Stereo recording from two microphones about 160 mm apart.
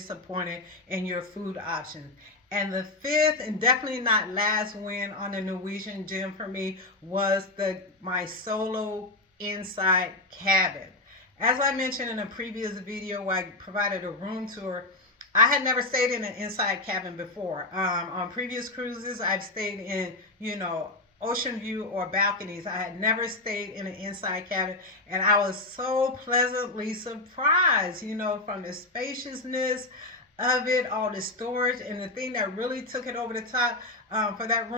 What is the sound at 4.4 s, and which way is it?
Speech, 65° right (ahead or behind).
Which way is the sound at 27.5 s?
60° right (ahead or behind).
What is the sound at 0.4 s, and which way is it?
Speech, 65° right (ahead or behind).